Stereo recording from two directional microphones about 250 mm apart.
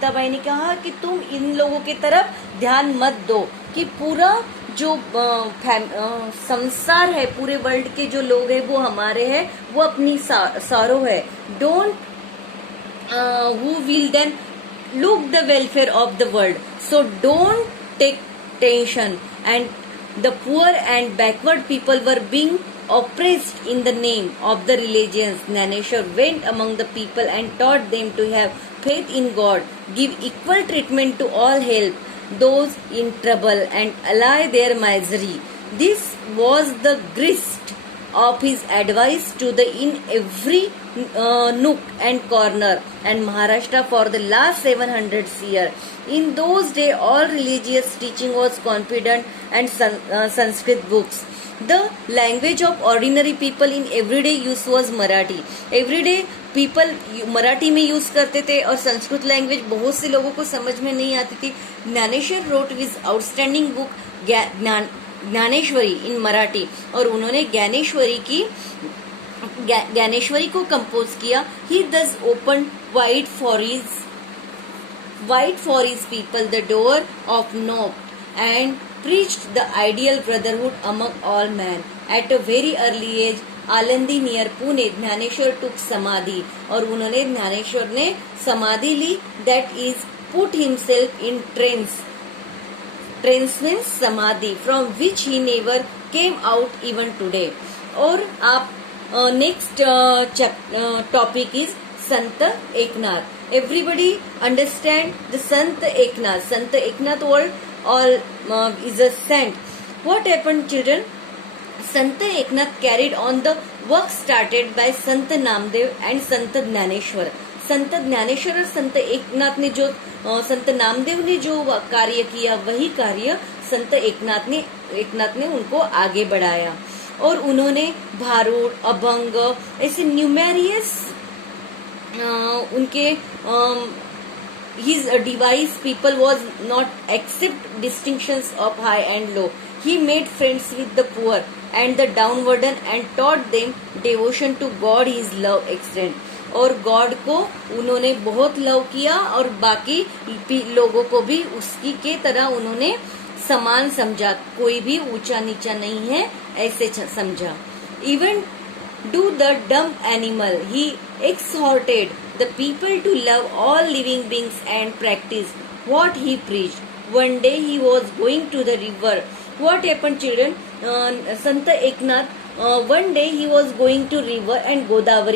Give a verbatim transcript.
गीताबाई ने कहा कि तुम इन लोगों की तरफ ध्यान मत दो कि पूरा जो संसार है, पूरे वर्ल्ड के जो लोग हैं वो हमारे हैं, वो अपनी सारो है। Don't who will then look the welfare of the world, so don't take tension and the poor and backward people were being oppressed in the name of the religions. Naneshwar went among the people and taught them to have faith in God, give equal treatment to all, help those in trouble and allay their misery. This was the grist of his advice to the in every uh, nook and corner and Maharashtra for the last seven hundred years. In those days, all religious teaching was confident and san, uh, Sanskrit books. The language of ordinary people in everyday use was Marathi. Everyday people Marathi में use करते थे और Sanskrit language बहुत से लोगों को समझ में नहीं आती थी. Dnyaneshwar wrote his outstanding book Dnyaneshwari इन मराठी, और उन्होंने ज्ञानेश्वरी की ज्ञानेश्वरी को कंपोज किया. He thus opened wide for his wide for his people the door of knowledge and preached the ideal brotherhood among all men. At a very early age, Alandi near Pune, Dnyaneshwar took समाधि, और उन्होंने ज्ञानेश्वर ने समाधि ली. That is put himself in trance. Trance means समाधि, from which he never came out even today. और आप next topic is Sant Eknath. Everybody understand the Sant Eknath. Sant Eknath world all uh, is a saint. What happened, children? Sant Eknath carried on the work started by Sant Namdev and Sant Jnaneshwar. संत ज्ञानेश्वर और संत एकनाथ ने जो संत नामदेव ने जो कार्य किया, वही कार्य संत एकनाथ ने एकनाथ ने उनको आगे बढ़ाया. और उन्होंने भारूड, अभंग, ऐसे न्यूमेरियस उनके his device people was not accept distinctions of high and low. He made friends with the poor and the downtrodden and taught them devotion to God. His love extend. और गॉड को उन्होंने बहुत love किया और बाकी लोगों को भी उसकी के तरह उन्होंने समान समझा, कोई भी ऊंचा नीचा नहीं है ऐसे समझा. इवन डू द डम animal he एक्सहॉर्टेड the people to love all living beings and practice what he preached. One day he was going to the river. What happened children? Sant Eknath one day he was going to river and Godavari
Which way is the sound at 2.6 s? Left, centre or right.
Right.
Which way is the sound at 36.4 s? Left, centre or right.
Centre.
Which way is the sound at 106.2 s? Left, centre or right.
Centre.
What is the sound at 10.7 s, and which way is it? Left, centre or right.
Speech, centre.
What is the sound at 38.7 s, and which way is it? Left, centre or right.
Speech, centre.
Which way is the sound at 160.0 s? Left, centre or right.
Right.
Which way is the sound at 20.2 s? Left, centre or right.
Right.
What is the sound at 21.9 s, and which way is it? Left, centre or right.
Speech, right.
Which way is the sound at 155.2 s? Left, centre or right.
Right.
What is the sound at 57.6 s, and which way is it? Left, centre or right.
Speech, centre.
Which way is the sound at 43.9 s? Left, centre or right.
Centre.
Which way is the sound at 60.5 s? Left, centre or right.
Centre.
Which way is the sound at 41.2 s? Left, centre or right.
Centre.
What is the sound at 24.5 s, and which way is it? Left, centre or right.
A woman's voice, right.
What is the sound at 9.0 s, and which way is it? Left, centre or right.
Speech, right.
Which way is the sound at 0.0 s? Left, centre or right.
Right.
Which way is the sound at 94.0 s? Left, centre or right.
Right.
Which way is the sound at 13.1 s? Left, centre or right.
Right.